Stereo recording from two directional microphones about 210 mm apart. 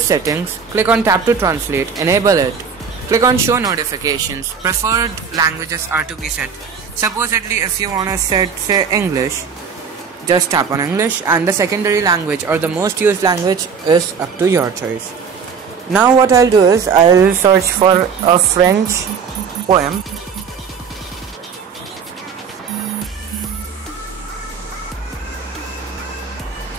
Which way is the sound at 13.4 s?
20° right (ahead or behind).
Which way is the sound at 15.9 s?
10° right (ahead or behind).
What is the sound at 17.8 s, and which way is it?
Speech, 25° right (ahead or behind).